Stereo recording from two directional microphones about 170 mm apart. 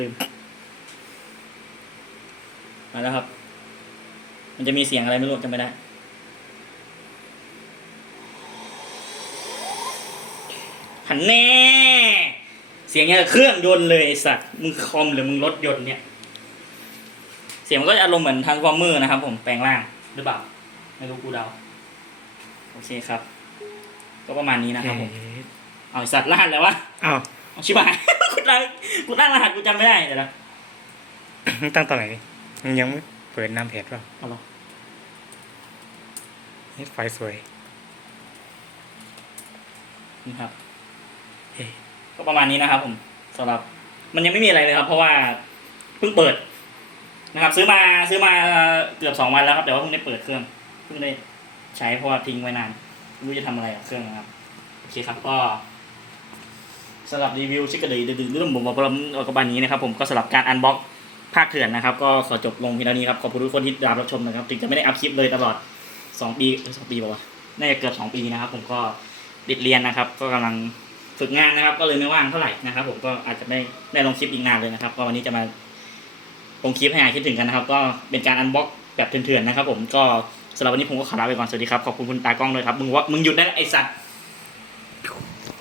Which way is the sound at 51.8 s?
50° left (ahead or behind).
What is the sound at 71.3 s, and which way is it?
Speech, 50° left (ahead or behind).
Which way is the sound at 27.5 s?
30° left (ahead or behind).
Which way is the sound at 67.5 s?
10° left (ahead or behind).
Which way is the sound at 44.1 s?
45° left (ahead or behind).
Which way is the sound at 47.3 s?
50° left (ahead or behind).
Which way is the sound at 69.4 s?
Centre (ahead or behind).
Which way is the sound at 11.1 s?
45° left (ahead or behind).